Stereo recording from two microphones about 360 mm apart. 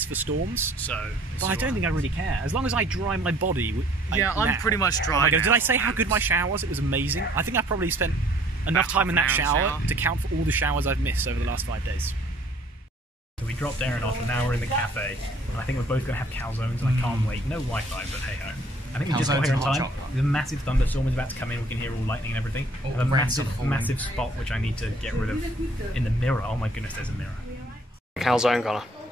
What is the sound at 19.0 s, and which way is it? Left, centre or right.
Speech, centre.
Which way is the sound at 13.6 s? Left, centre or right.
Centre.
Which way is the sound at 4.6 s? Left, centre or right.
Centre.